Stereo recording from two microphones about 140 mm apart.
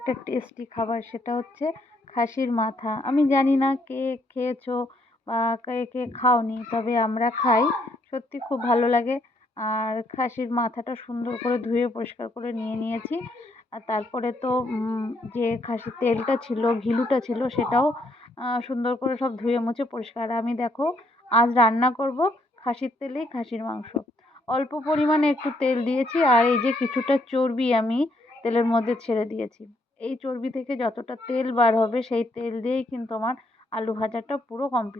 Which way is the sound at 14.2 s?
50° left (ahead or behind).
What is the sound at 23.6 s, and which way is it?
Speech, 40° left (ahead or behind).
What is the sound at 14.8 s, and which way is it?
Speech, 30° left (ahead or behind).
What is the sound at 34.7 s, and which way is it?
Speech, 40° left (ahead or behind).